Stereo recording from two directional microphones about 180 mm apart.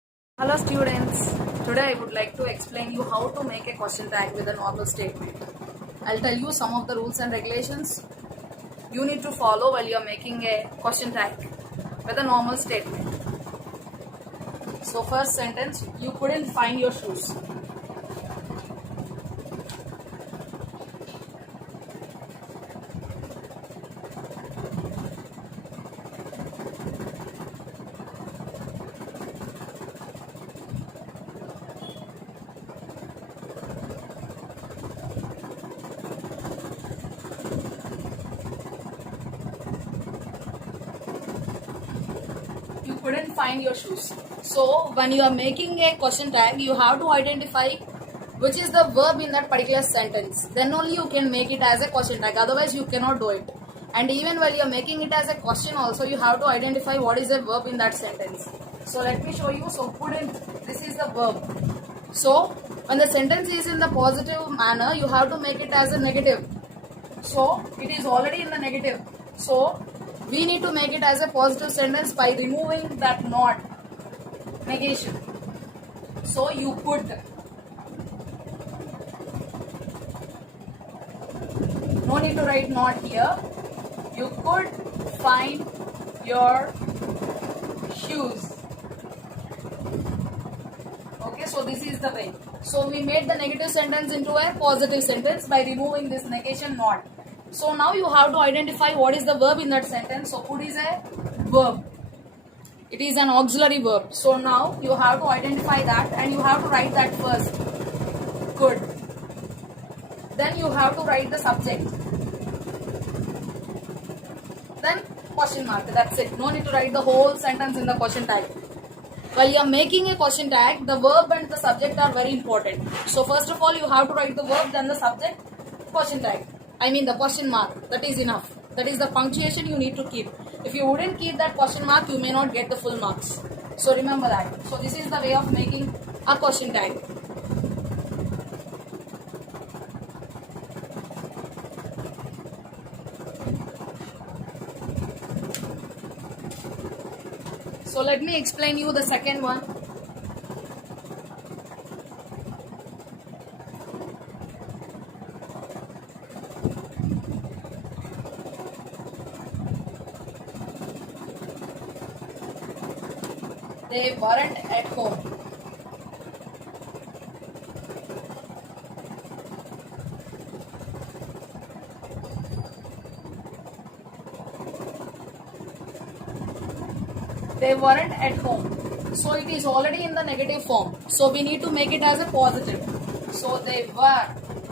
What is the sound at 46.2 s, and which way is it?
A woman's voice, 30° right (ahead or behind).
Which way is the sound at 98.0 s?
30° right (ahead or behind).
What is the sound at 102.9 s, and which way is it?
A woman's voice, 30° right (ahead or behind).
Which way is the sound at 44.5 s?
35° right (ahead or behind).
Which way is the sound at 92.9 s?
20° right (ahead or behind).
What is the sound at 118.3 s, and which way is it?
Speech, 15° right (ahead or behind).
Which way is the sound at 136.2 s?
30° right (ahead or behind).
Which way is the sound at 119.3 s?
30° right (ahead or behind).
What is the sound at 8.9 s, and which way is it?
Speech, 15° right (ahead or behind).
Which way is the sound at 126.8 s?
25° right (ahead or behind).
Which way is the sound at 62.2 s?
25° right (ahead or behind).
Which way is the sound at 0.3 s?
10° right (ahead or behind).